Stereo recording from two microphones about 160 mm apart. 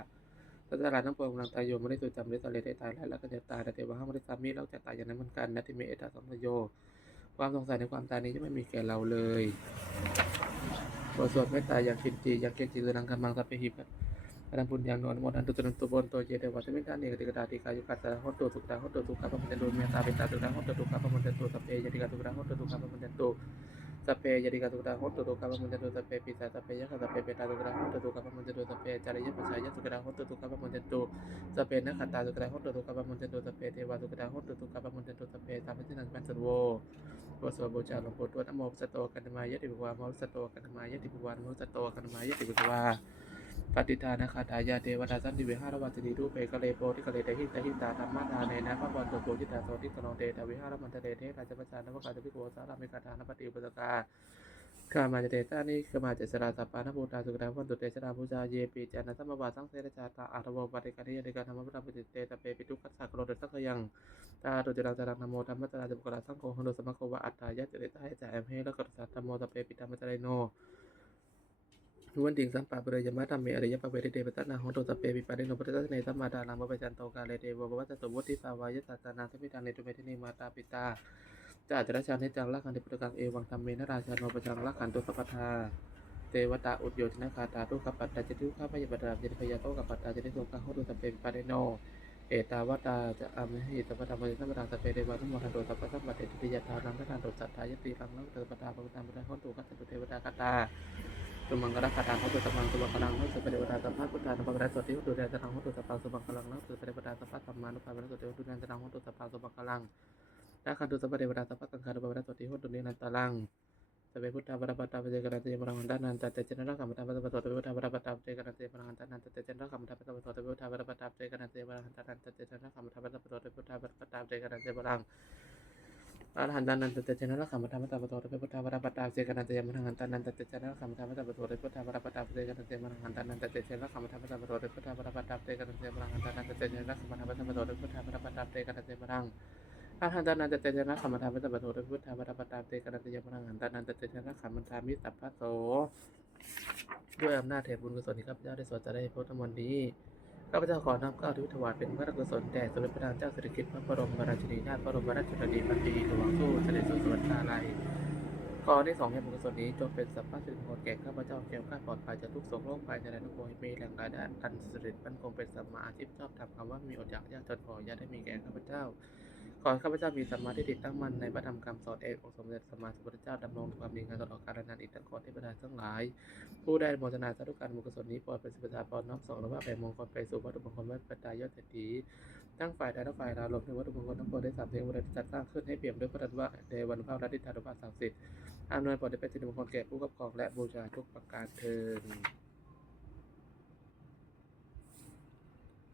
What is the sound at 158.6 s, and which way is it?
Speech, 15° left (ahead or behind).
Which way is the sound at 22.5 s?
15° left (ahead or behind).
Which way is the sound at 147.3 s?
15° left (ahead or behind).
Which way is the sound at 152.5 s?
10° left (ahead or behind).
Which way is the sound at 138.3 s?
15° left (ahead or behind).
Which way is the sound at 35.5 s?
15° left (ahead or behind).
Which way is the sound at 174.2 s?
10° left (ahead or behind).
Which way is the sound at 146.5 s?
20° right (ahead or behind).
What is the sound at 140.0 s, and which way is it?
Speech, 15° left (ahead or behind).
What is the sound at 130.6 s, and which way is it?
Speech, 15° left (ahead or behind).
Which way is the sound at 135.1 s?
15° left (ahead or behind).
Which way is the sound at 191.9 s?
25° right (ahead or behind).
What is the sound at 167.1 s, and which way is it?
Speech, 10° left (ahead or behind).